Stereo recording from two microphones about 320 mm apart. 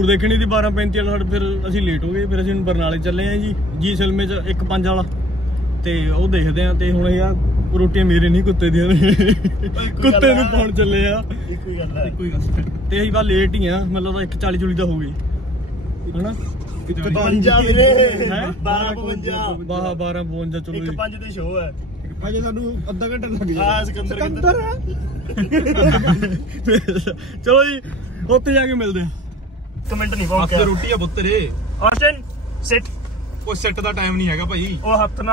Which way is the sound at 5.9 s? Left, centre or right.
Right.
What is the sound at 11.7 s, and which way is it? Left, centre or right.
Speech, centre.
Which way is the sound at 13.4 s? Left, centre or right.
Right.